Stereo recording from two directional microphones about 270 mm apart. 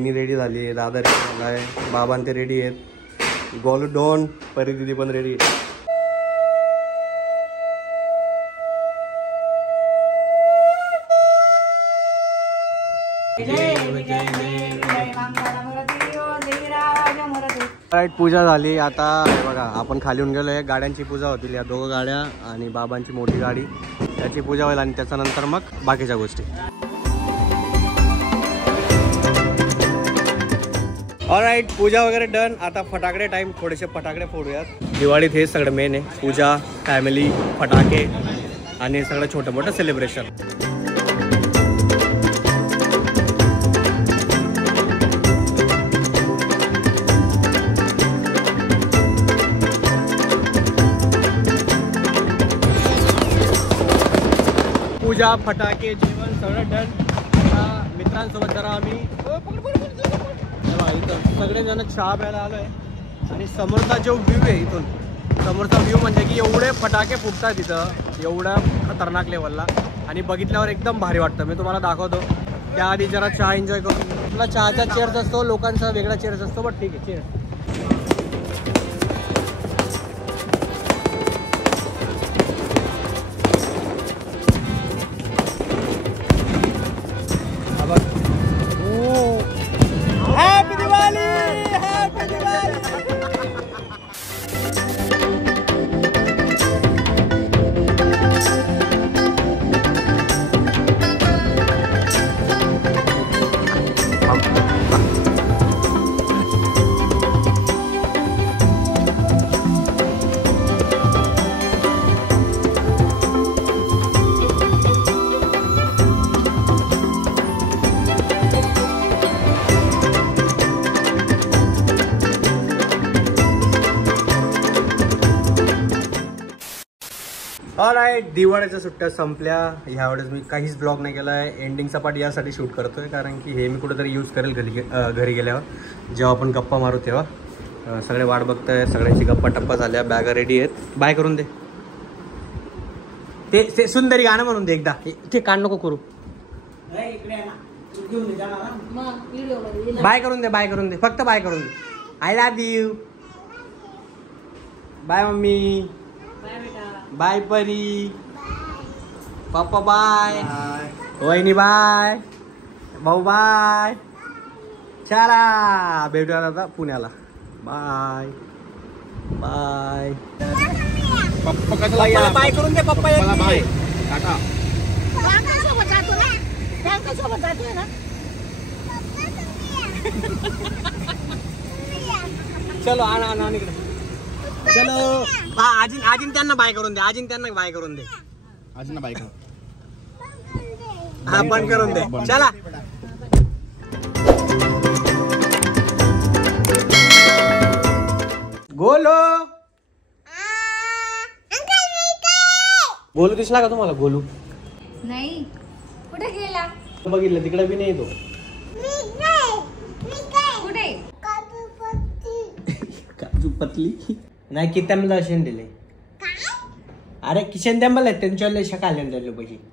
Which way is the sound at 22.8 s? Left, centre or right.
Centre.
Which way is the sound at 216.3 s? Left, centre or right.
Centre.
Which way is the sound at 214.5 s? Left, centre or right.
Centre.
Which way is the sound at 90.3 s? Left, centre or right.
Centre.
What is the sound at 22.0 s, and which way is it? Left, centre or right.
Speech, centre.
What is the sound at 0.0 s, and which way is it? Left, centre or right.
Speech, centre.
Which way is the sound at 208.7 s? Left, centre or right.
Centre.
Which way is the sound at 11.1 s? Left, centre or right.
Right.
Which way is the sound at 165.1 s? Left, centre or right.
Centre.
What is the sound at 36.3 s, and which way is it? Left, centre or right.
Speech, centre.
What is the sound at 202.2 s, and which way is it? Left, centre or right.
Goat, centre.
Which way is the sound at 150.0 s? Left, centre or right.
Centre.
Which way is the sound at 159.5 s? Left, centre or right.
Centre.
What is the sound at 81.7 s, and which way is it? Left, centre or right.
Music, centre.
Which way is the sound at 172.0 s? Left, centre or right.
Centre.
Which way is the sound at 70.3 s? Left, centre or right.
Centre.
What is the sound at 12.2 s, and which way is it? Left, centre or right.
Civil defense siren, centre.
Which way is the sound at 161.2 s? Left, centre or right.
Centre.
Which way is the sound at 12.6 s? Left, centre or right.
Right.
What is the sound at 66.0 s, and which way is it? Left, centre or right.
Speech, centre.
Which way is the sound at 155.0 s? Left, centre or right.
Centre.